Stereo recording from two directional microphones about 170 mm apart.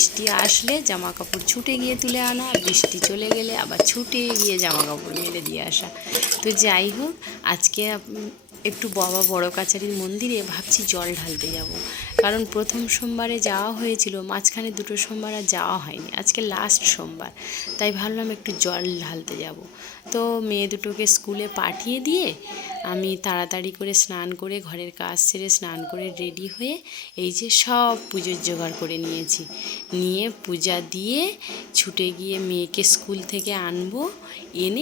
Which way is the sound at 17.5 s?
20° left (ahead or behind).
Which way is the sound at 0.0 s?
20° left (ahead or behind).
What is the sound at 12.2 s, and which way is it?
A woman's voice, 20° left (ahead or behind).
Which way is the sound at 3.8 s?
10° left (ahead or behind).